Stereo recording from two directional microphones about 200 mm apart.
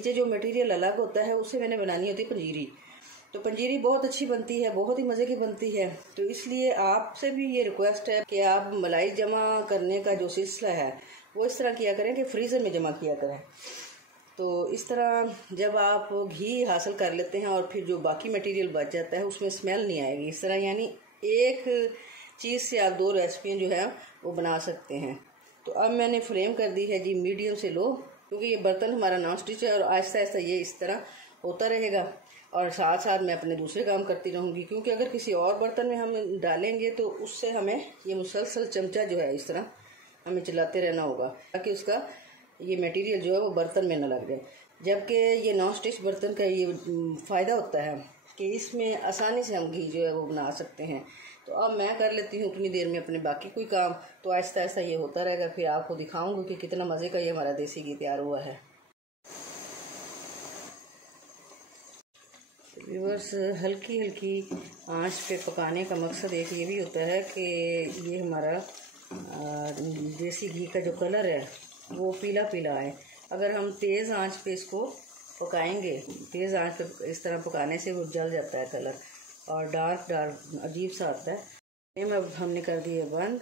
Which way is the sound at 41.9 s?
50° right (ahead or behind).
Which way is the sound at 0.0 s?
50° right (ahead or behind).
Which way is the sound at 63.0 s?
55° right (ahead or behind).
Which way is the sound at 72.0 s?
55° right (ahead or behind).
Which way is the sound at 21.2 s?
45° right (ahead or behind).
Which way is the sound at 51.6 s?
55° right (ahead or behind).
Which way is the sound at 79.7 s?
45° right (ahead or behind).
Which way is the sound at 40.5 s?
45° right (ahead or behind).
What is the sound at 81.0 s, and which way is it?
Speech, 55° right (ahead or behind).